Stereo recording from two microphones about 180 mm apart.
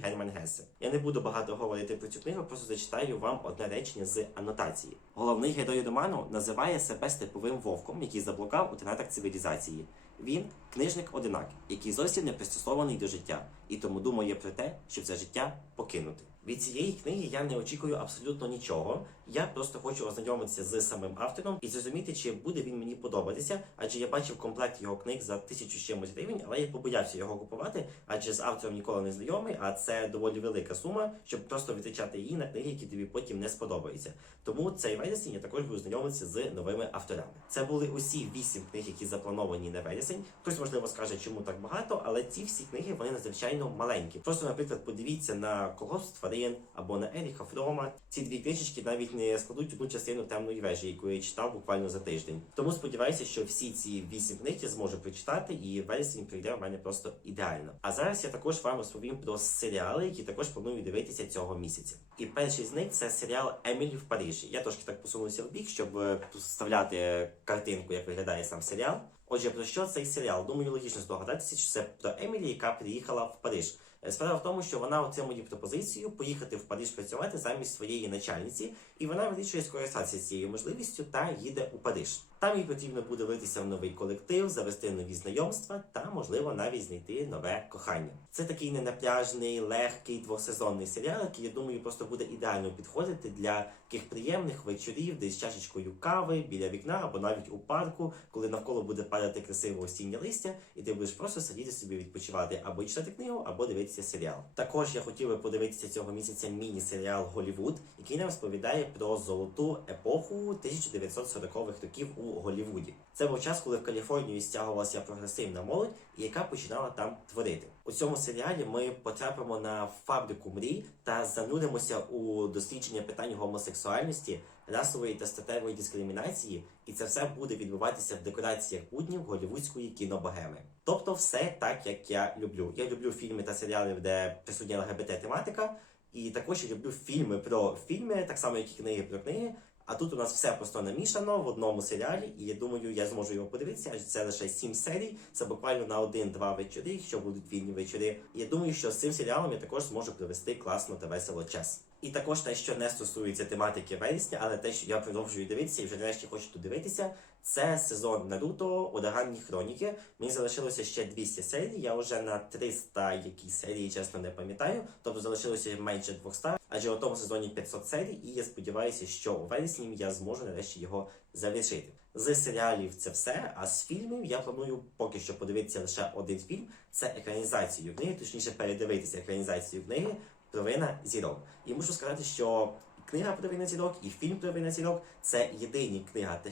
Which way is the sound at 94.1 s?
15° left (ahead or behind).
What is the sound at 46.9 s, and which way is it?
Speech, 10° left (ahead or behind).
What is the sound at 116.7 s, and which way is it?
Speech, 15° left (ahead or behind).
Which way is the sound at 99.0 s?
15° left (ahead or behind).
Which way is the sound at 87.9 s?
15° left (ahead or behind).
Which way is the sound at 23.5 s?
10° left (ahead or behind).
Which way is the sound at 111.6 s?
15° left (ahead or behind).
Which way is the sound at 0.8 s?
5° left (ahead or behind).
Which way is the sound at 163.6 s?
15° left (ahead or behind).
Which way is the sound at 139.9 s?
15° left (ahead or behind).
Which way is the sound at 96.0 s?
15° left (ahead or behind).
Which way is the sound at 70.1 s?
15° left (ahead or behind).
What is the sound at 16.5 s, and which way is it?
Speech, 5° left (ahead or behind).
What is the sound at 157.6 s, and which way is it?
Speech, 15° left (ahead or behind).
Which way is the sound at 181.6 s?
20° left (ahead or behind).